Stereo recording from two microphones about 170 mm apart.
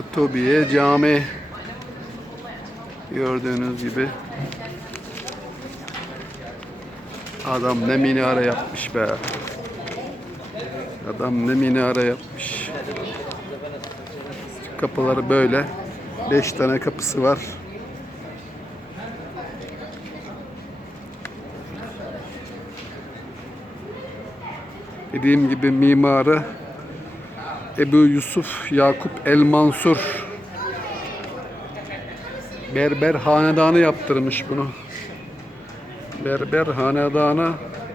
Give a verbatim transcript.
Tobiye Cami. Gördüğünüz gibi adam ne minare yapmış be. Adam ne minare yapmış. Kapıları böyle. Beş tane kapısı var. Dediğim gibi mimarı Ebu Yusuf Yakup el-Mansur. Berber hanedanı yaptırmış bunu. Berber hanedanı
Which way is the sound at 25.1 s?
10° left (ahead or behind).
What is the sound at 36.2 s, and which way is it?
Speech, 10° left (ahead or behind).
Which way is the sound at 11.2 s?
10° left (ahead or behind).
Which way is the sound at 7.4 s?
Centre (ahead or behind).